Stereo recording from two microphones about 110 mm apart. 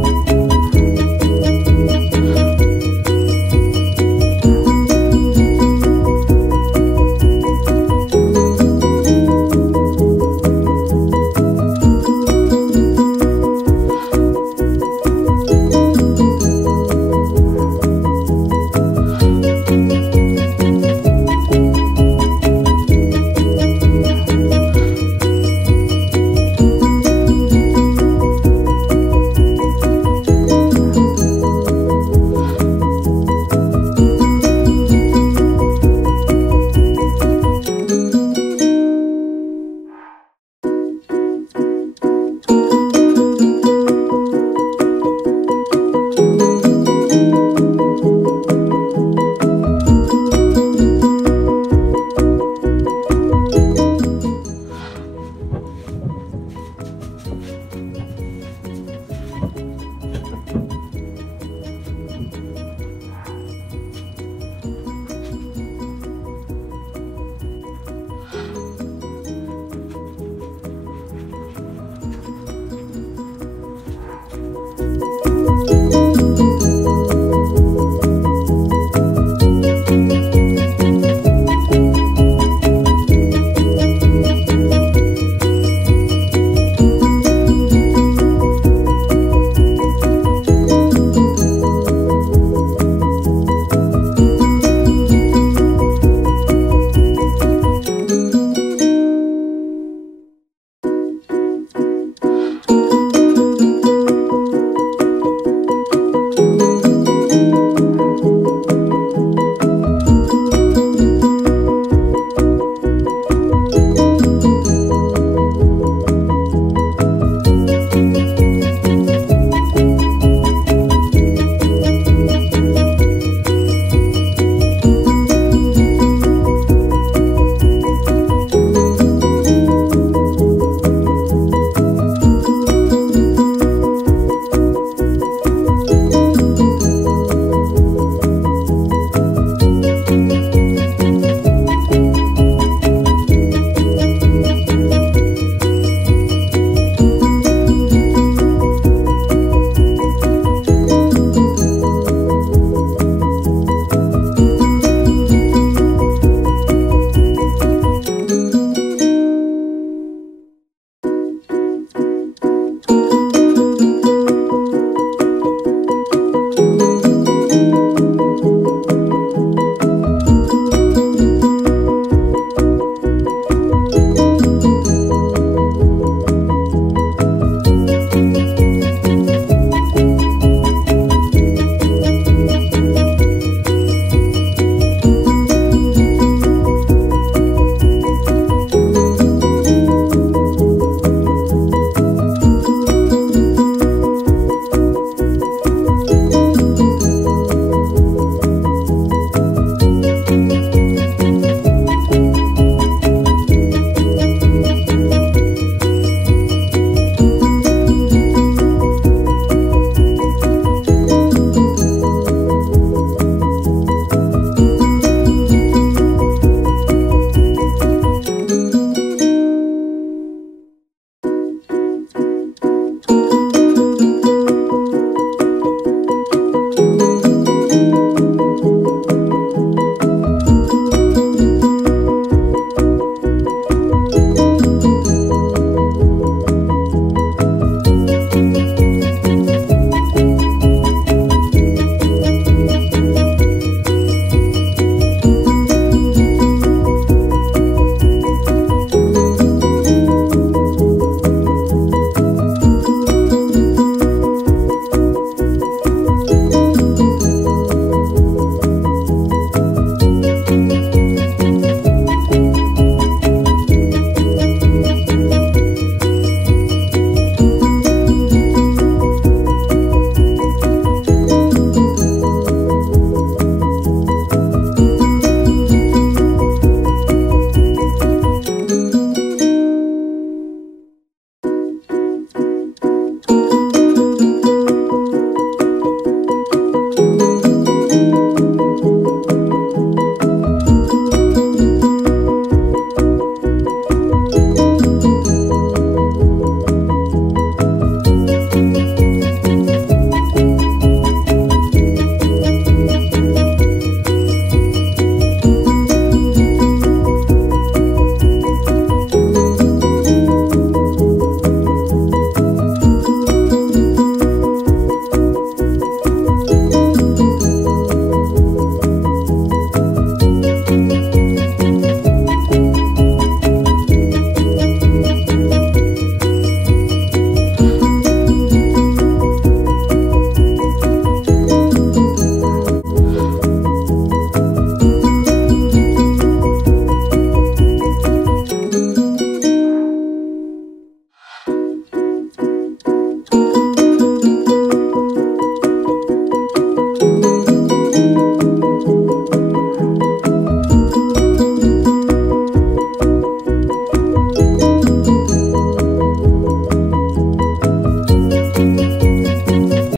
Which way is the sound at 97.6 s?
5° right (ahead or behind).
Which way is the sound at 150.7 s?
Centre (ahead or behind).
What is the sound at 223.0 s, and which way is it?
Music, 10° right (ahead or behind).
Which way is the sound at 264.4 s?
5° left (ahead or behind).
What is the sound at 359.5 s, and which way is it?
Music, 5° left (ahead or behind).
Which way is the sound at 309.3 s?
5° right (ahead or behind).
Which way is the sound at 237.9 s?
Centre (ahead or behind).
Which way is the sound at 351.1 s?
Centre (ahead or behind).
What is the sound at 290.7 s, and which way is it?
Music, 5° right (ahead or behind).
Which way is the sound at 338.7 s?
5° right (ahead or behind).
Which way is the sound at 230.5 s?
5° right (ahead or behind).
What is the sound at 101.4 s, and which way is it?
Music, 15° left (ahead or behind).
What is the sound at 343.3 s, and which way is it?
Music, 5° right (ahead or behind).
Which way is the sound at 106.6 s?
5° right (ahead or behind).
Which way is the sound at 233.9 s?
Centre (ahead or behind).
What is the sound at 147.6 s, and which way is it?
Music, centre (ahead or behind).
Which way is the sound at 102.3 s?
5° right (ahead or behind).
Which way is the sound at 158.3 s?
5° right (ahead or behind).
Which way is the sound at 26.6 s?
5° right (ahead or behind).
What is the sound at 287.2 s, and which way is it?
Music, 5° right (ahead or behind).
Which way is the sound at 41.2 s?
15° left (ahead or behind).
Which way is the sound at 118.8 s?
Centre (ahead or behind).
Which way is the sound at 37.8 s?
5° right (ahead or behind).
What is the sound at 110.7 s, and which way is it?
Music, 5° right (ahead or behind).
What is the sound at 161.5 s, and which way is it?
Keyboard, 15° left (ahead or behind).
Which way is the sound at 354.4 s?
Centre (ahead or behind).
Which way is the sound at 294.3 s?
Centre (ahead or behind).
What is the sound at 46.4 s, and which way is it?
Music, 5° right (ahead or behind).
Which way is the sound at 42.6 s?
5° right (ahead or behind).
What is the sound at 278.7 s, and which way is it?
Music, 5° right (ahead or behind).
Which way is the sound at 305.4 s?
5° right (ahead or behind).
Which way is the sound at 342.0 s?
15° left (ahead or behind).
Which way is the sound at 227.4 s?
Centre (ahead or behind).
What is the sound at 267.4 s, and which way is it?
Music, centre (ahead or behind).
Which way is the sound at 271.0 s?
Centre (ahead or behind).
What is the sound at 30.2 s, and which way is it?
Music, centre (ahead or behind).